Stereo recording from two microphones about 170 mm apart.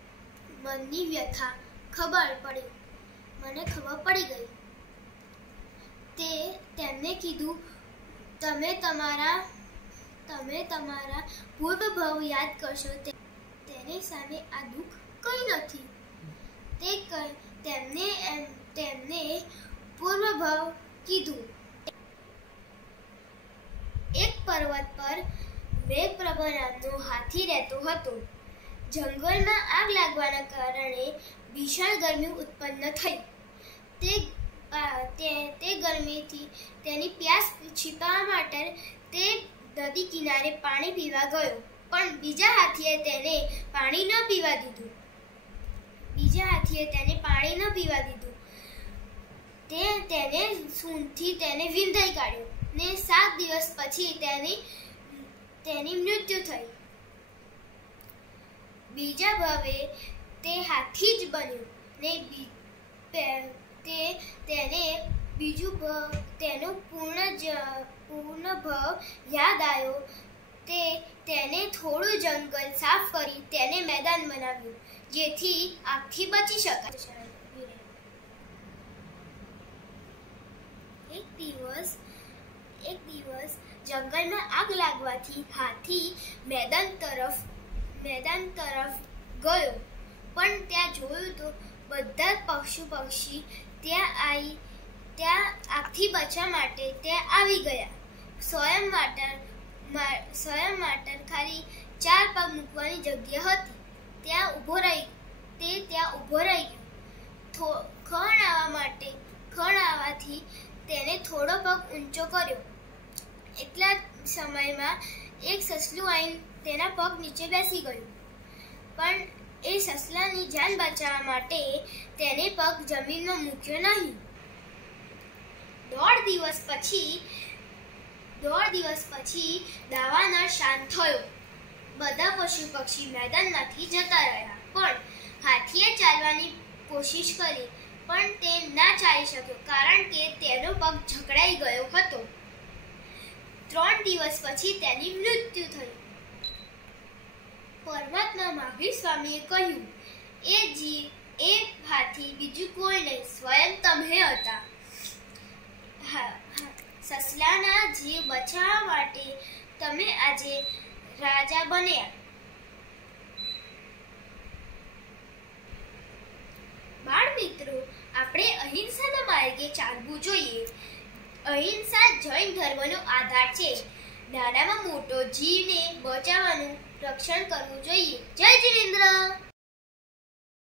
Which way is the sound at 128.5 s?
15° left (ahead or behind).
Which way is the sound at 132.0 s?
15° left (ahead or behind).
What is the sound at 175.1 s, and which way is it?
A woman's voice, 20° left (ahead or behind).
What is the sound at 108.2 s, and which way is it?
A child's voice, centre (ahead or behind).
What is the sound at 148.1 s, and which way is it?
A woman's voice, 15° left (ahead or behind).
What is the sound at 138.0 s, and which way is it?
A woman's voice, 15° left (ahead or behind).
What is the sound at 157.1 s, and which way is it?
A woman's voice, 15° left (ahead or behind).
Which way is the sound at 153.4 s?
15° left (ahead or behind).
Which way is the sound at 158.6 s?
15° left (ahead or behind).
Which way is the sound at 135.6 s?
15° left (ahead or behind).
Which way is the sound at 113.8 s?
5° left (ahead or behind).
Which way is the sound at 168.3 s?
20° left (ahead or behind).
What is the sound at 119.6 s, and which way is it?
A woman's voice, 5° left (ahead or behind).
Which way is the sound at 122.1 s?
5° left (ahead or behind).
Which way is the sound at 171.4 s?
20° left (ahead or behind).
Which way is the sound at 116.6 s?
5° left (ahead or behind).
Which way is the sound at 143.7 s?
15° left (ahead or behind).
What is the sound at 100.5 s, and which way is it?
A child's voice, centre (ahead or behind).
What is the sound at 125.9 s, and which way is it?
A woman's voice, 15° left (ahead or behind).